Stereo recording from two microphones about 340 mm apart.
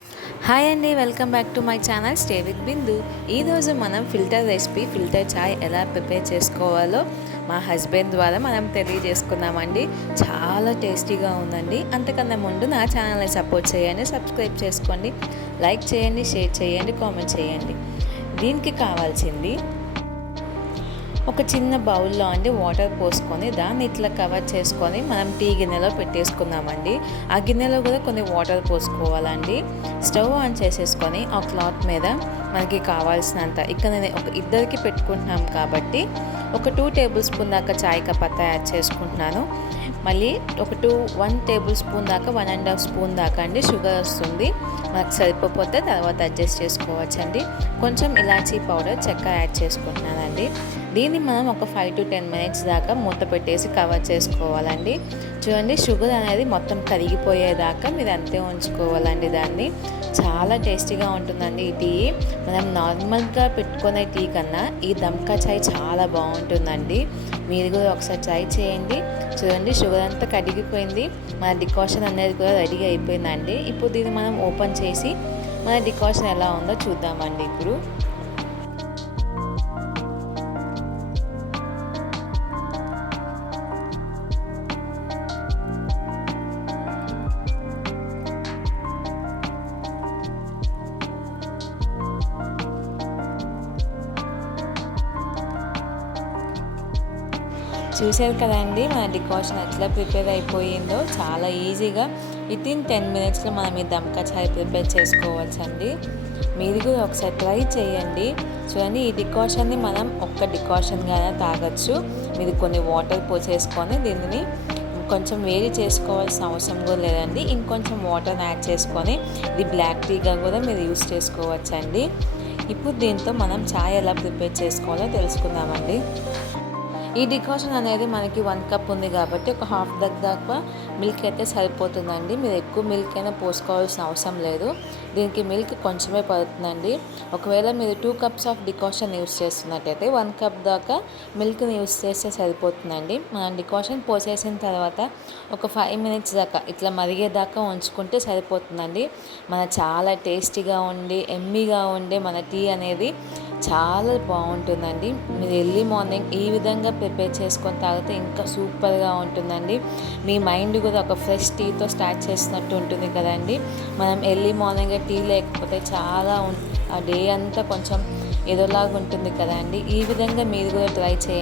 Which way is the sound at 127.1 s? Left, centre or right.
Centre.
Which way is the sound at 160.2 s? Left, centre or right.
Centre.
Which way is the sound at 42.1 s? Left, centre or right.
Left.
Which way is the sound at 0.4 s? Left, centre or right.
Left.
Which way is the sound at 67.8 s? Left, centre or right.
Left.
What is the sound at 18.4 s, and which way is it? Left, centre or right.
Speech, centre.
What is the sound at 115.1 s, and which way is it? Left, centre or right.
Speech, centre.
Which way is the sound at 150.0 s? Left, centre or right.
Centre.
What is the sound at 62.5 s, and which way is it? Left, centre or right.
A woman's voice, left.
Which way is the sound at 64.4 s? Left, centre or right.
Left.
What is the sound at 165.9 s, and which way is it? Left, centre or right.
Speech, centre.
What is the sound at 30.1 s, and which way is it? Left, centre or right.
A woman's voice, left.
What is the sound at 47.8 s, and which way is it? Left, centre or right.
A woman's voice, left.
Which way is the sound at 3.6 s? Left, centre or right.
Left.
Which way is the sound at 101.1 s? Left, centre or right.
Centre.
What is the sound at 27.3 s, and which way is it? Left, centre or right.
A woman's voice, left.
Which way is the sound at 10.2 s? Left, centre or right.
Left.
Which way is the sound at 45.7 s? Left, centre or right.
Left.